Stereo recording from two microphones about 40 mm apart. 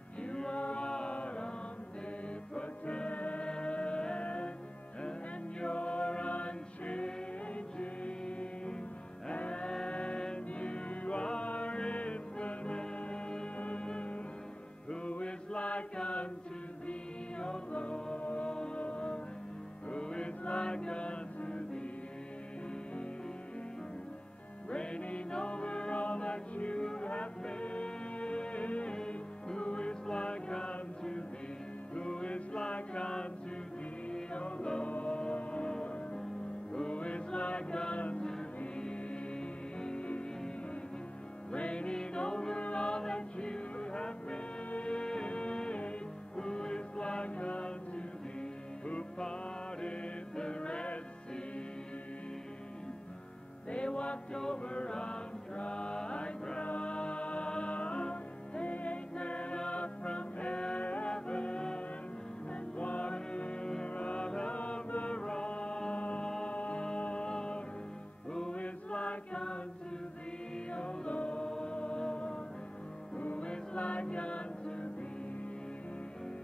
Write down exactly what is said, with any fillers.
You are omnipotent, and you're unchanging, and you are infinite. Who is like unto thee, O Lord? Who is like unto thee? Reigning over all that you have made. Who is like unto thee? Who is like unto thee, O Lord? Who is like unto thee? Reigning over all that you have made. Who is like unto thee? Who parted the Red Sea? They walked over on dry ground. They ate manna from heaven and water out of the rock. Who is like unto thee, O Lord? Who is like unto thee?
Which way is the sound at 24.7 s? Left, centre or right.
Left.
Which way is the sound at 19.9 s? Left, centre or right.
Left.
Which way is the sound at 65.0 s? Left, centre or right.
Left.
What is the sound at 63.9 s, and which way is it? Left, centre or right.
Mantra, left.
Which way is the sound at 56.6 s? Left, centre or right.
Left.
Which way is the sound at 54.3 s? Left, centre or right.
Centre.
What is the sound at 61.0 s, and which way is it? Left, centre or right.
Music, left.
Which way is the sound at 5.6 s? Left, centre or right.
Left.